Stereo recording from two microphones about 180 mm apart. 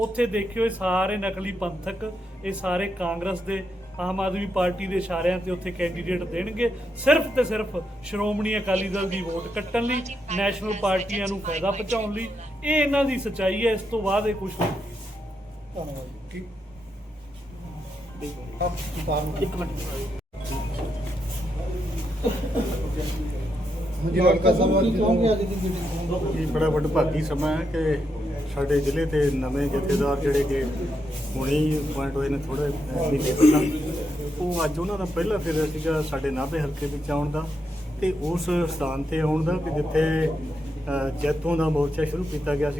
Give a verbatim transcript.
ਉੱਥੇ ਦੇਖਿਓ ਇਹ ਸਾਰੇ ਨਕਲੀ ਪੰਥਕ, ਇਹ ਸਾਰੇ ਕਾਂਗਰਸ ਦੇ, ਆਮ ਆਦਮੀ ਪਾਰਟੀ ਦੇ ਇਸ਼ਾਰਿਆਂ ਤੇ ਉੱਥੇ ਕੈਂਡੀਡੇਟ ਦੇਣਗੇ ਸਿਰਫ ਤੇ ਸਿਰਫ ਸ਼੍ਰੋਮਣੀ ਅਕਾਲੀ ਦਲ ਦੀ ਵੋਟ ਕੱਟਣ ਲਈ, ਨੈਸ਼ਨਲ ਪਾਰਟੀਆਂ ਨੂੰ ਫਾਇਦਾ ਪਹੁੰਚਾਉਣ ਲਈ। ਇਹ ਇਹਨਾਂ ਦੀ ਸੱਚਾਈ ਹੈ, ਇਸ ਤੋਂ ਬਾਅਦ ਇਹ ਕੁਝ ਨਹੀਂ। ਧੰਨਵਾਦ। ਇੱਕ ਮਿੰਟ ਇਹ ਬੜਾ ਵਡਭਾਗੀ ਸਮਾਂ ਹੈ ਕਿ ਸਾਡੇ ਜ਼ਿਲ੍ਹੇ ਤੇ ਨਵੇਂ ਜਥੇਦਾਰ ਜਿਹੜੇ ਕਿ ਹੁਣੇ ਹੀ ਅਪੁਆਇੰਟ ਹੋਏ ਨੇ ਥੋੜੇ ਮਹੀਨੇ ਪਹਿਲਾਂ, ਉਹ ਅੱਜ ਉਹਨਾਂ ਦਾ ਪਹਿਲਾ ਫੇਰਾ ਸੀਗਾ ਸਾਡੇ ਨਾਭੇ ਹਲਕੇ ਵਿੱਚ ਆਉਣ ਦਾ ਤੇ ਉਸ ਸਥਾਨ ਤੇ ਆਉਣ ਦਾ ਕਿ ਜਿੱਥੇ ਜੈਤੋਂ ਦਾ ਮੋਰਚਾ ਸ਼ੁਰੂ ਕੀਤਾ ਗਿਆ ਸੀ।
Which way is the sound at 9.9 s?
40° right (ahead or behind).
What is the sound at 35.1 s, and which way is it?
A man's voice, centre (ahead or behind).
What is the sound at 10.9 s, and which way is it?
A woman's voice, 40° right (ahead or behind).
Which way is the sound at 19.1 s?
55° right (ahead or behind).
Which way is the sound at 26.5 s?
5° right (ahead or behind).